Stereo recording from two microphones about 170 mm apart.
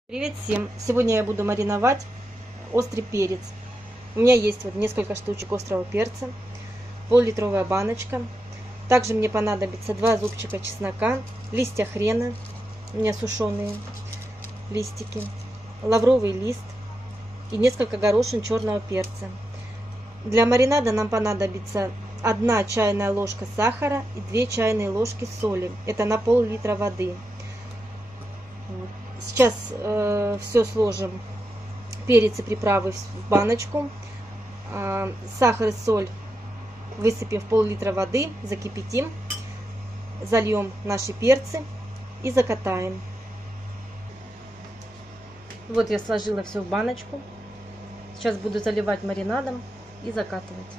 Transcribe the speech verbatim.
Привет всем! Сегодня я буду мариновать острый перец. У меня есть вот несколько штучек острого перца, пол-литровая баночка. Также мне понадобится два зубчика чеснока, листья хрена, у меня сушеные листики, лавровый лист и несколько горошин черного перца. Для маринада нам понадобится одна чайная ложка сахара и две чайные ложки соли. Это на пол-литра воды. Сейчас э, все сложим, перец и приправы в баночку, э, сахар и соль высыпем в пол-литра воды, закипятим, зальем наши перцы и закатаем. Вот я сложила все в баночку, сейчас буду заливать маринадом и закатывать.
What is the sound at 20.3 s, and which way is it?
A woman's voice, 15° right (ahead or behind).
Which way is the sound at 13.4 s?
5° right (ahead or behind).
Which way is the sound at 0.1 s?
5° right (ahead or behind).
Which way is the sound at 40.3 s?
15° right (ahead or behind).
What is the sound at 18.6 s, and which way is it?
A woman's voice, 15° right (ahead or behind).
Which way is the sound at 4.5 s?
15° right (ahead or behind).